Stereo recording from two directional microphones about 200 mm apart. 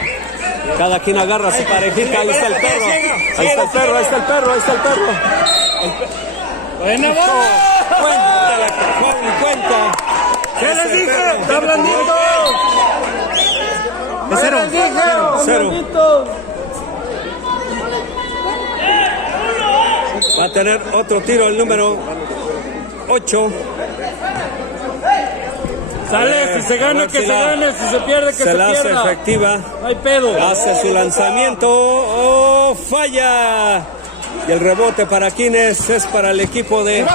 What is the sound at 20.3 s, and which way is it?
Speech, 40° right (ahead or behind).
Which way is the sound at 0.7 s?
35° left (ahead or behind).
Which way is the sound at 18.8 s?
35° left (ahead or behind).